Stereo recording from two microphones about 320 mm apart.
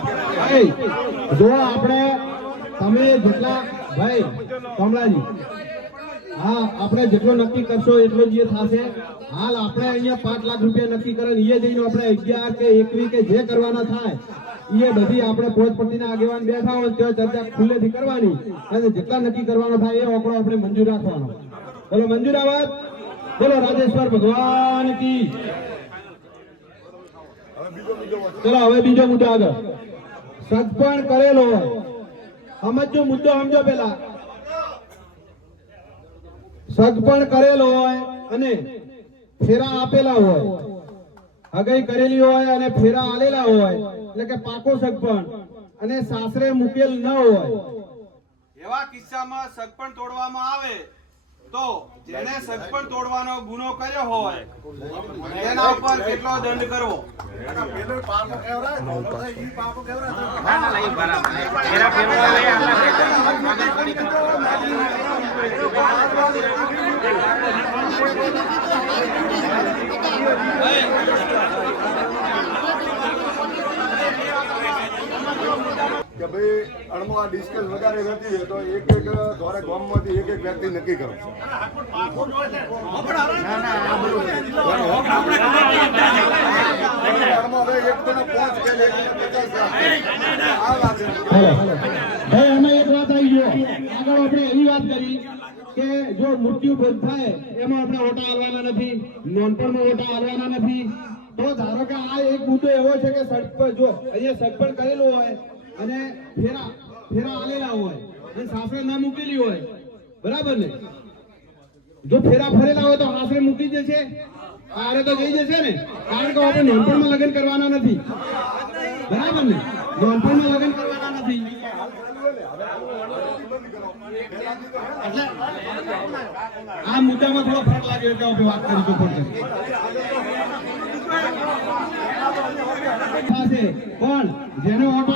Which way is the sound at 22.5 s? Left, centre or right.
Left.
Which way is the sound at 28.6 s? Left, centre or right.
Centre.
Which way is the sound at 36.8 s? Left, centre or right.
Centre.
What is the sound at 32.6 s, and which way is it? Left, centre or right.
A man's voice, left.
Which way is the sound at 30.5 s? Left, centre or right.
Left.